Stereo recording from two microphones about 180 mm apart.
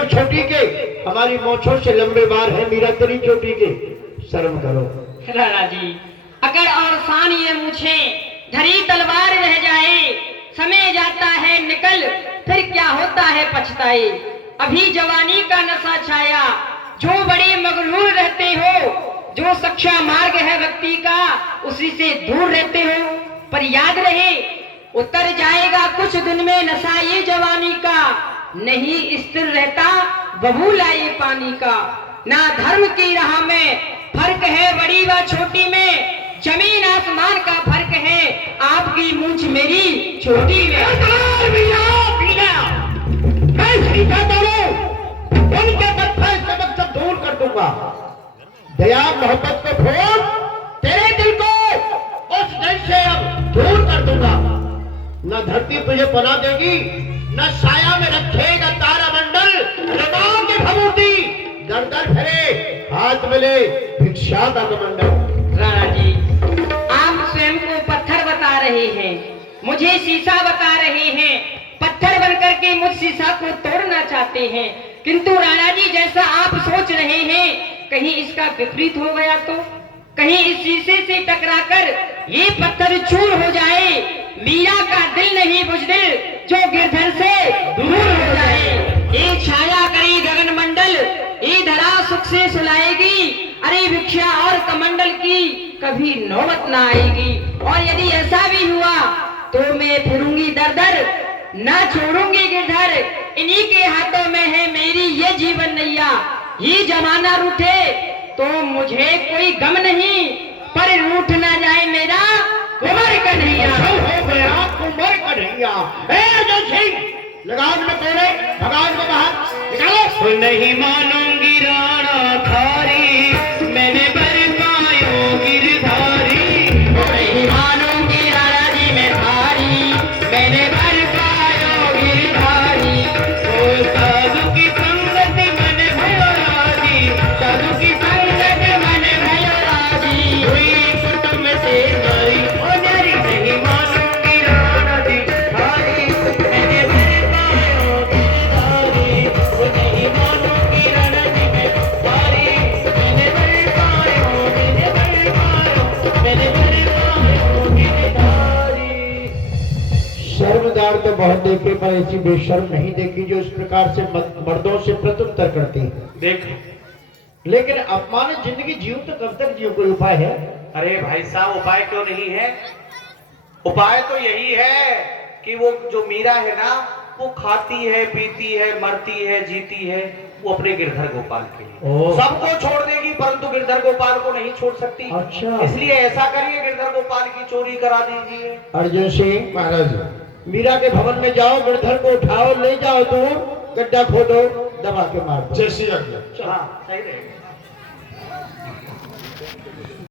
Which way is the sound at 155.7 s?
30° left (ahead or behind).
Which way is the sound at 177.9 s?
30° left (ahead or behind).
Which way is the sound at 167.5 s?
30° left (ahead or behind).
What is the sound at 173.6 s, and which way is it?
A woman's voice, 30° left (ahead or behind).